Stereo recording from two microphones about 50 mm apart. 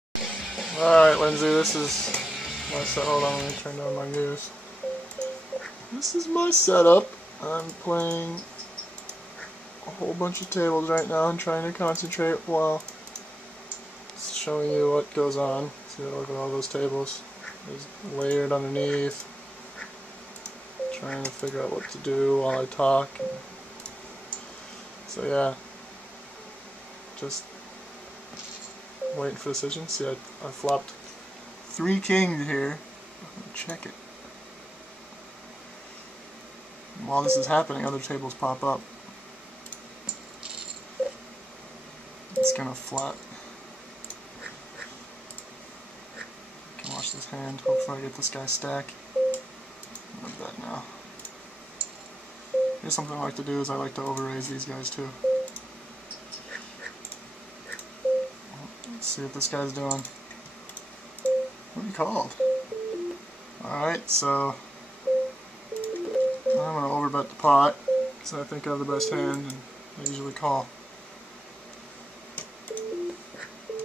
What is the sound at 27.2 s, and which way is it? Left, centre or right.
Speech, centre.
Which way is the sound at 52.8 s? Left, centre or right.
Left.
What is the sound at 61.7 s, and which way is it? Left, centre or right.
Speech, left.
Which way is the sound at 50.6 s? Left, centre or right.
Left.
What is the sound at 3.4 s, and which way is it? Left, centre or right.
Speech, left.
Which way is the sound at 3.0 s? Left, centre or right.
Centre.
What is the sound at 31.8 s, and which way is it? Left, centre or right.
Speech, centre.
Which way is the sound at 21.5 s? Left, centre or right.
Centre.